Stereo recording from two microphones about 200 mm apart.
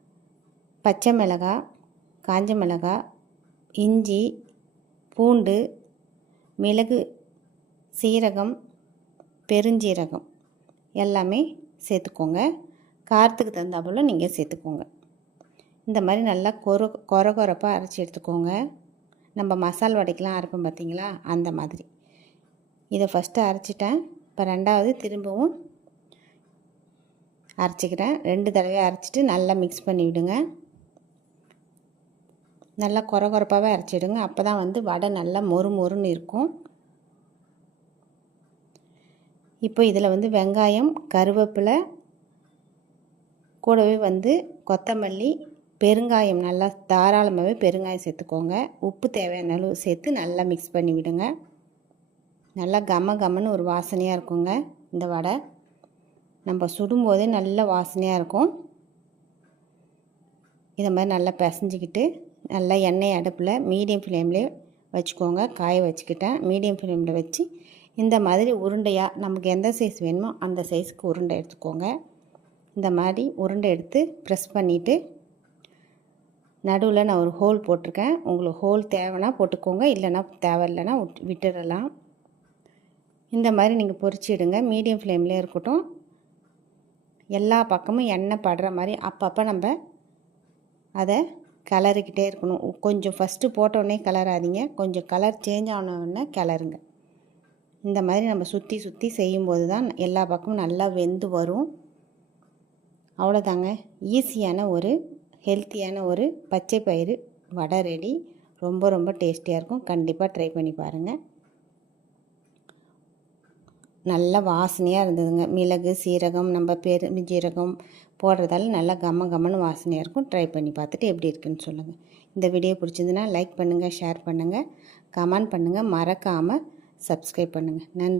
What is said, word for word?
பச்சை மிளகாய், காஞ்ச மிளகாய், இஞ்சி, பூண்டு, மிளகு, சீரகம், பெருஞ்சீரகம் எல்லாமே சேர்த்துக்கோங்க. காரத்துக்கு தகுந்தாப்புல நீங்கள் சேர்த்துக்கோங்க. இந்த மாதிரி நல்லா கொர கொர கொரப்பாக அரைச்சி எடுத்துக்கோங்க. நம்ம மசால் வடைக்கெலாம் அரைப்போம் பார்த்திங்களா, அந்த மாதிரி. இதை ஃபஸ்ட்டு அரைச்சிட்டேன். இப்போ ரெண்டாவது திரும்பவும் அரைச்சிக்கிறேன். ரெண்டு தடவை அரைச்சிட்டு நல்லா மிக்ஸ் பண்ணி விடுங்க. நல்லா கொர கொரப்பாகவே அரைச்சிடுங்க. அப்போ தான் வந்து வடை நல்லா மொறு மொறுன்னு இருக்கும். இப்போ இதில் வந்து வெங்காயம், கருவேப்பிலை, கூடவே வந்து கொத்தமல்லி, பெருங்காயம், நல்லா தாராளமாகவே பெருங்காயம் சேர்த்துக்கோங்க. உப்பு தேவையான அளவு சேர்த்து நல்லா மிக்ஸ் பண்ணி விடுங்க. நல்லா கம கமன்னு ஒரு வாசனையாக இருக்குங்க இந்த வடை. நம்ம சுடும்போதே நல்ல வாசனையாக இருக்கும். இதை மாதிரி நல்லா பிசைஞ்சிக்கிட்டு நல்லா எண்ணெய் அடுப்பில் மீடியம் ஃப்ளேம்லேயே வச்சுக்கோங்க. காய வச்சுக்கிட்டேன். மீடியம் ஃப்ளேமில் வச்சு இந்த மாதிரி உருண்டையாக நமக்கு எந்த சைஸ் வேணுமோ அந்த சைஸுக்கு உருண்டை எடுத்துக்கோங்க. இந்த மாதிரி உருண்டை எடுத்து ப்ரெஸ் பண்ணிவிட்டு நடுவில் நான் ஒரு ஹோல் போட்டிருக்கேன். உங்களுக்கு ஹோல் தேவைன்னா போட்டுக்கோங்க, இல்லைன்னா தேவையில்லைன்னா விட்டுடலாம். இந்த மாதிரி நீங்கள் பொரிச்சிடுங்க. மீடியம் ஃப்ளேம்லேயே இருக்கட்டும். எல்லா பக்கமும் எண்ணெய் படுற மாதிரி அப்பப்போ நம்ம அதை கிளறிக்கிட்டே இருக்கணும். கொஞ்சம் ஃபஸ்ட்டு போட்டோடனே கிளறாதீங்க, கொஞ்சம் கலர் சேஞ்ச் ஆனோடனே கிளறுங்க. இந்த மாதிரி நம்ம சுற்றி சுற்றி செய்யும்போது தான் எல்லா பக்கமும் நல்லா வெந்து வரும். அவ்வளோதாங்க, ஈஸியான ஒரு ஹெல்த்தியான ஒரு பச்சை பயிறு வடை ரெடி. ரொம்ப ரொம்ப டேஸ்டியாக இருக்கும். கண்டிப்பாக ட்ரை பண்ணி பாருங்கள். நல்ல வாசனையாக இருந்ததுங்க. மிளகு, சீரகம், நம்ம பெருஞ்சீரகம் போடுறதால நல்லா கம்ம கம்மன்னு வாசனையாக இருக்கும். ட்ரை பண்ணி பார்த்துட்டு எப்படி இருக்குன்னு சொல்லுங்கள். இந்த வீடியோ பிடிச்சிருந்துன்னா லைக் பண்ணுங்கள், ஷேர் பண்ணுங்கள், கமெண்ட் பண்ணுங்கள், மறக்காமல் சப்ஸ்கிரைப் பண்ணுங்கள். நன்றி.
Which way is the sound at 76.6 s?
40° right (ahead or behind).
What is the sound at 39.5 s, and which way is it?
Speech, 40° right (ahead or behind).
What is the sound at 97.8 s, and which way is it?
A woman's voice, 40° right (ahead or behind).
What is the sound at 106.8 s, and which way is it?
Speech, 35° right (ahead or behind).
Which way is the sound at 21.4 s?
35° right (ahead or behind).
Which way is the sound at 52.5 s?
40° right (ahead or behind).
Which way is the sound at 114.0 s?
35° right (ahead or behind).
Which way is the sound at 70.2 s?
25° right (ahead or behind).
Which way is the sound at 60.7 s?
40° right (ahead or behind).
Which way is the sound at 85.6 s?
35° right (ahead or behind).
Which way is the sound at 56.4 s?
35° right (ahead or behind).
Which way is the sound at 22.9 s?
35° right (ahead or behind).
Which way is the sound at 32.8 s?
35° right (ahead or behind).